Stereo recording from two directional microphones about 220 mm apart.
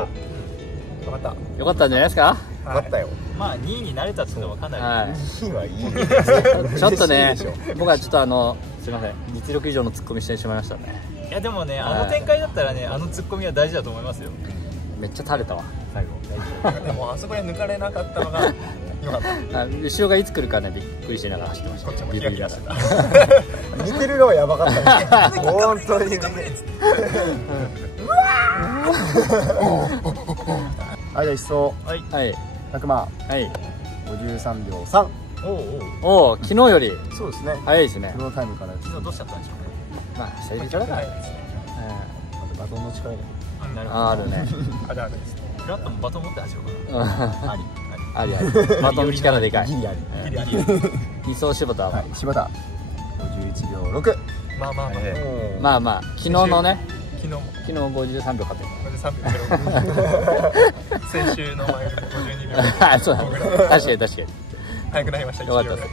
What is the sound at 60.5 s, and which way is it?
Speech, 20° left (ahead or behind).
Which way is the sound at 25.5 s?
10° left (ahead or behind).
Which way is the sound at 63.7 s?
20° left (ahead or behind).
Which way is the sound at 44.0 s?
15° left (ahead or behind).